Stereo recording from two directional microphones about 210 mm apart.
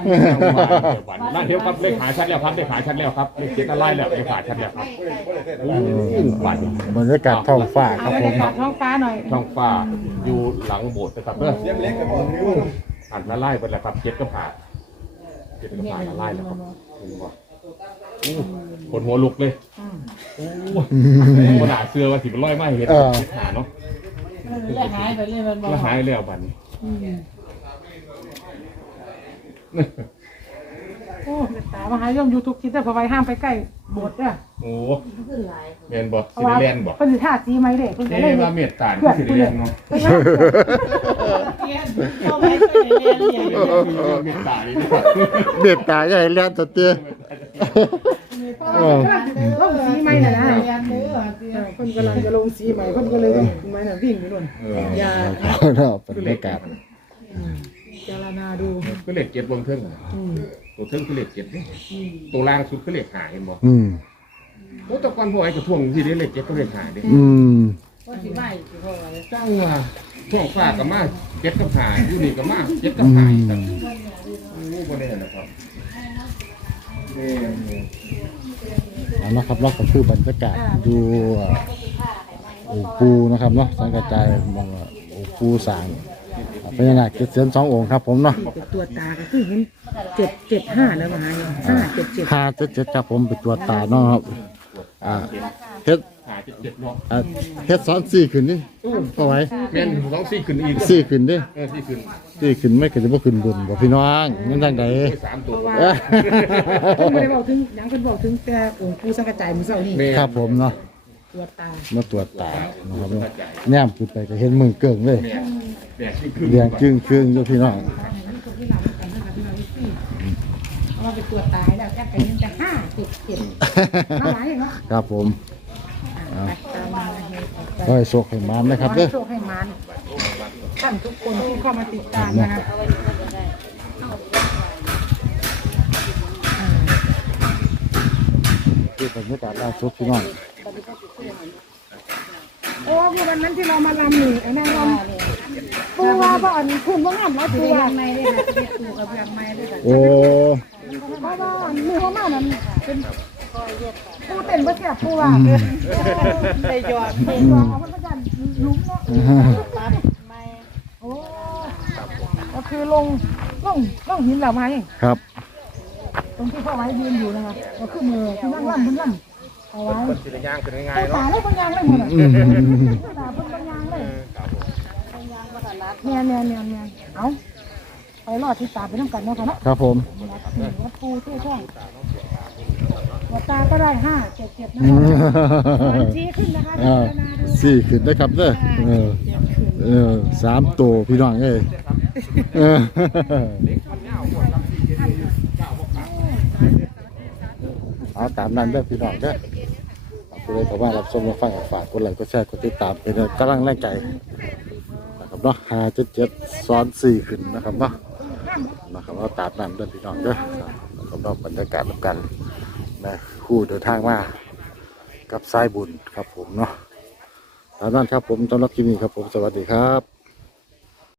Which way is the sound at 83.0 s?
30° left (ahead or behind).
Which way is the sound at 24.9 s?
25° left (ahead or behind).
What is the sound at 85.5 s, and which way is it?
Speech, 25° left (ahead or behind).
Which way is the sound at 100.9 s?
30° left (ahead or behind).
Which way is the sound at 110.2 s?
25° left (ahead or behind).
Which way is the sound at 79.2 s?
30° left (ahead or behind).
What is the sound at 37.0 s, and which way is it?
Speech, centre (ahead or behind).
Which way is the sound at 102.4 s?
35° left (ahead or behind).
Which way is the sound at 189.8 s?
25° left (ahead or behind).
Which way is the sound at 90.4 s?
45° left (ahead or behind).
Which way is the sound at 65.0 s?
50° left (ahead or behind).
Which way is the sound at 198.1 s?
15° left (ahead or behind).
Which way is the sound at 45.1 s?
30° left (ahead or behind).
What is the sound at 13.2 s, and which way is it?
Speech, 20° left (ahead or behind).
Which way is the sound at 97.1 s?
30° left (ahead or behind).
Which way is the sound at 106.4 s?
50° left (ahead or behind).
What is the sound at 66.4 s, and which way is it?
Speech, 55° left (ahead or behind).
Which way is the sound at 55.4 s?
25° left (ahead or behind).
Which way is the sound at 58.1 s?
50° left (ahead or behind).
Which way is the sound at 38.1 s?
40° left (ahead or behind).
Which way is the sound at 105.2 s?
45° left (ahead or behind).